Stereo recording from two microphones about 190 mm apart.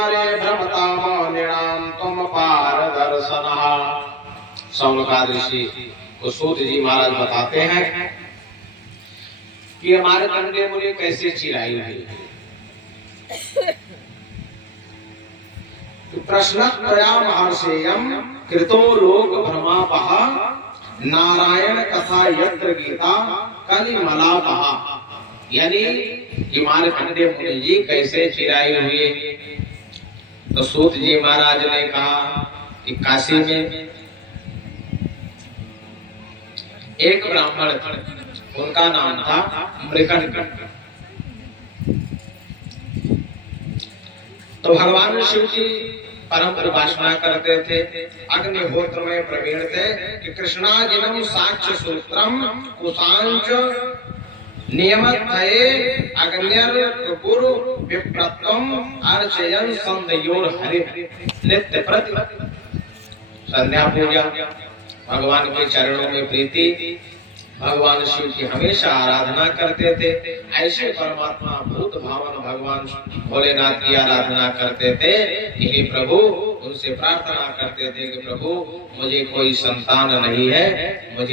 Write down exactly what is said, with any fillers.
भ्रमताम निणाम तुम पार दर्शनः। सौनकाद ऋषि को सूत जी महाराज बताते हैं कि हमारे कंडे मुझे कैसे चिराई हुई। प्रश्न प्रयाम महर्षेयम कृतो लोक भ्रमापः नारायण कथा यत्र गीता कलिमलापः। यानी कि हमारे कंडे मुनि जी कैसे चिराई हुए। तो सूत जी महाराज ने कहा कि काशी में एक ब्राह्मण, उनका नाम था मृकंड। तो भगवान शिव जी परम उपासना करते थे, अग्निहोत्र में प्रवीण थे कि कृष्णाजिनम साक्ष्य सूत्रम कुसांच नियमत्थये अग्न्यर प्रपुर विप्रत्वम अर्चयन संध्योर हरि। नित्य प्रति संध्या पूजा, भगवान के चरणों में प्रीति, भगवान शिव की हमेशा आराधना करते थे। ऐसे परमात्मा भूत भावन भगवान भोलेनाथ की आराधना करते थे। यही प्रभु उनसे प्रार्थना करते थे कि प्रभु मुझे कोई संतान नहीं है, मुझे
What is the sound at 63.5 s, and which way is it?
A man's voice, 60° right (ahead or behind).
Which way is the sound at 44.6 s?
65° right (ahead or behind).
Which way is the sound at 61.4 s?
60° right (ahead or behind).